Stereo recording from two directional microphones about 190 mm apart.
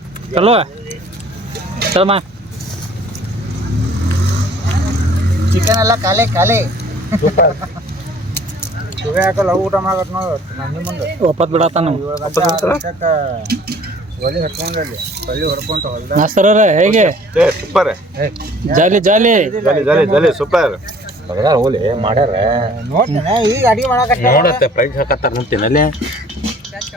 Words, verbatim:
चलो चल मा चिकन ಎಲ್ಲ ಕಾಲೆ ಕಾಲೆ ಸೂಪರ್ ಸುವೆ ಹಾಕಲ್ಲ ಊಟ ಮಾಡಕ ನಂದಿ ಮುಂದೆ ಒಪ್ಪತ್ ಬಿಡತಾನ ಒಪ್ಪತ ಒಲಿ ಹಟ್ಕೊಂಡಲ್ಲಿ ಪಳ್ಳಿ ಹೊಡ್ಕೊಂತ ಹೊಲ್ದ ಮಾಸ್ತರ ಹೇಗೆ ಏ ಸೂಪರ್ ಜಾಲಿ ಜಾಲಿ ಜಾಲಿ ಜಾಲಿ ಜಾಲಿ ಸೂಪರ್ ಬಗದಾರ ಹೋಲಿ ಮಾಡ್ಯಾರ ನೋಡ್ತಾನೆ ಈಗ ಅಡಿಗೆ ಮಾಡಕತ್ತ ನೋಡತ್ತೆ ಪ್ರೈಸ್ ಹಾಕತ್ತಾರ ನೋಡ್ತೀನಿ ಅಲ್ಲಿ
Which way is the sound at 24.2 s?
50° left (ahead or behind).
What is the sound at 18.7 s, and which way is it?
Speech, 40° right (ahead or behind).